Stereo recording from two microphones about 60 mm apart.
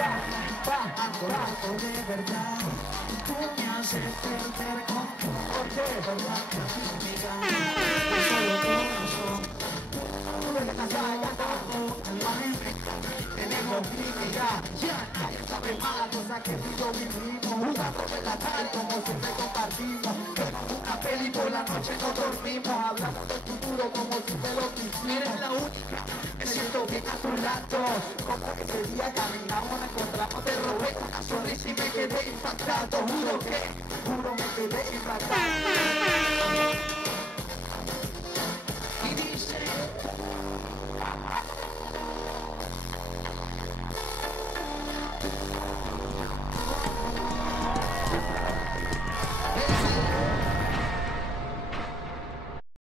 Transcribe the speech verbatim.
Bajo de verdad, tú me haces perder control, de verdad que así me gana, solo corazón. Tú eres la falla, todo, tenemos intimidad, ya nadie sabe más la cosa que tú y yo vivimos, jugando en la calle como siempre compartimos, vemos una peli por la noche no dormimos, hablamos del futuro como si te lo quisieras. Eres la única, me siento bien a tu lado, como ese día caminamos, nos encontramos, te robé una sonrisa y me quedé impactado, juro que, juro me quedé impactado. Y dice...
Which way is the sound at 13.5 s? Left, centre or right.
Left.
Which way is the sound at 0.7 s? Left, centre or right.
Left.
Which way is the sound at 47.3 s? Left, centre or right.
Left.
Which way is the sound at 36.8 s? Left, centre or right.
Left.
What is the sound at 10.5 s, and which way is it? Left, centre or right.
Music, left.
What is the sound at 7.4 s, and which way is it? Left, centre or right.
Music, centre.